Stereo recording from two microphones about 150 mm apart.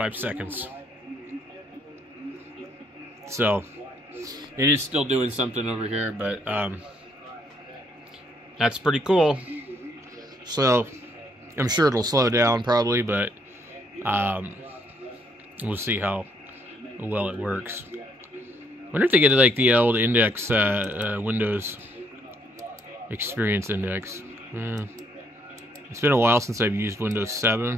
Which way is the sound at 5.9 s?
10° right (ahead or behind).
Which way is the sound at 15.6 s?
15° right (ahead or behind).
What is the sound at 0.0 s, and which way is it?
Speech, 10° right (ahead or behind).